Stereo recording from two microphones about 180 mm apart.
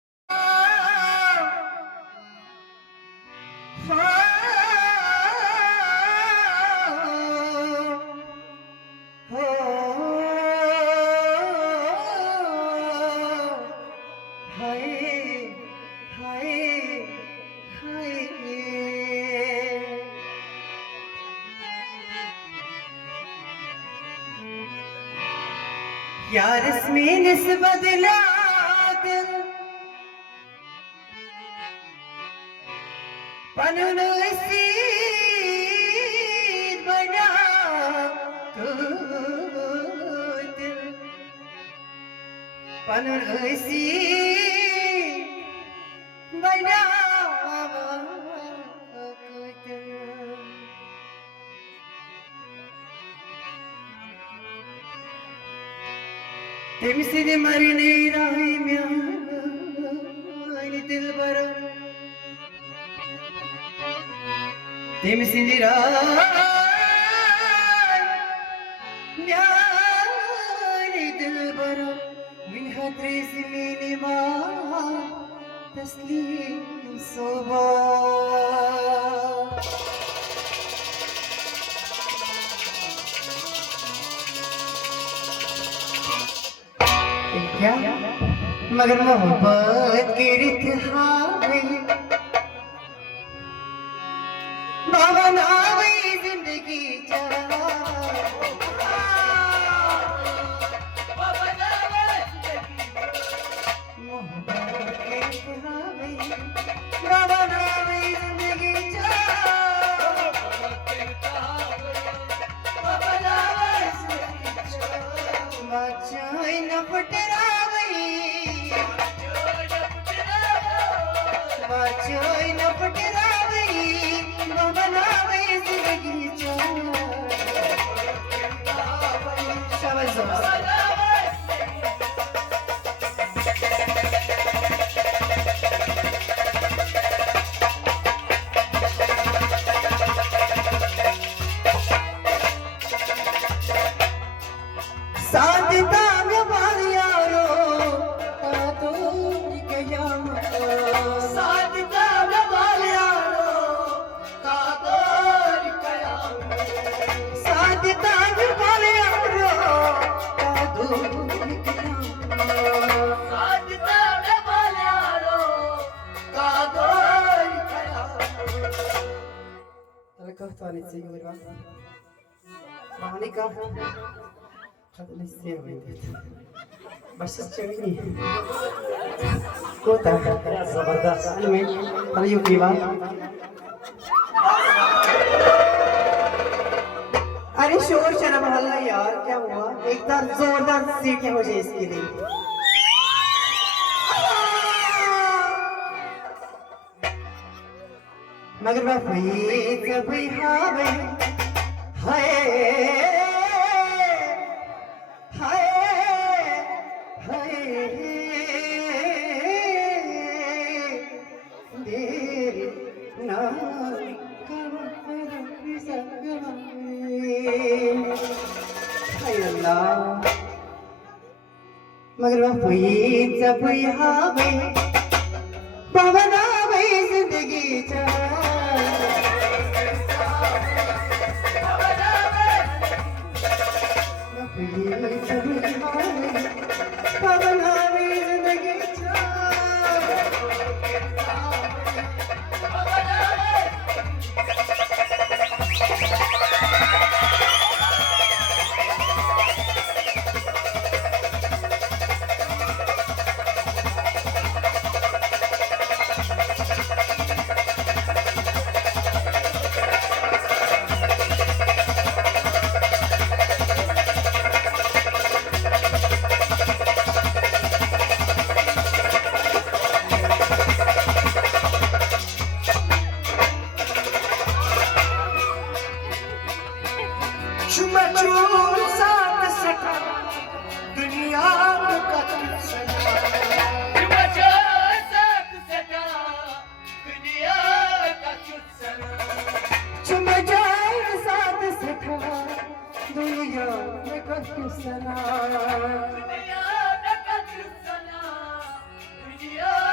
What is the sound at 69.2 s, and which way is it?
Singing, 60° right (ahead or behind).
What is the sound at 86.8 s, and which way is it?
Music, 15° right (ahead or behind).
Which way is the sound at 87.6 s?
55° right (ahead or behind).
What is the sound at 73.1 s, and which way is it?
Music, 60° right (ahead or behind).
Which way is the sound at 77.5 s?
60° right (ahead or behind).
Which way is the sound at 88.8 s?
60° right (ahead or behind).